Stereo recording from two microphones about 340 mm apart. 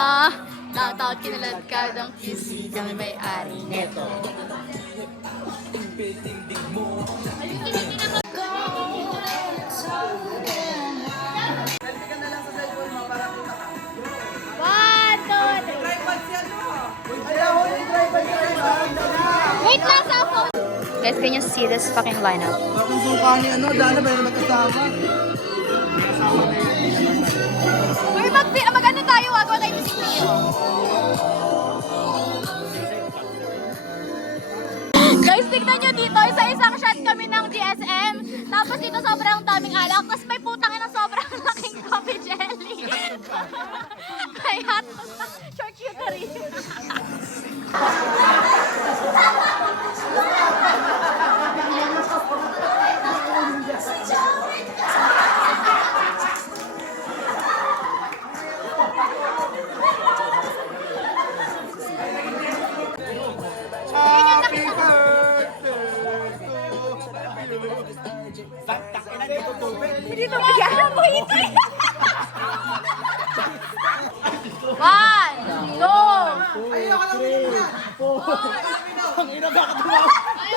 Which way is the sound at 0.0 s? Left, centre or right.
Centre.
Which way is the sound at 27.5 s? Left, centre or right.
Right.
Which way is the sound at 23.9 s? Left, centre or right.
Centre.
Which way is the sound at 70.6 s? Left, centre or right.
Centre.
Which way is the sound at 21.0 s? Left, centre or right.
Centre.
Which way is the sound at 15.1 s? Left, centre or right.
Centre.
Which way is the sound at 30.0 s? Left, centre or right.
Centre.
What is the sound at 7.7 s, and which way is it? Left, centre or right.
Speech, centre.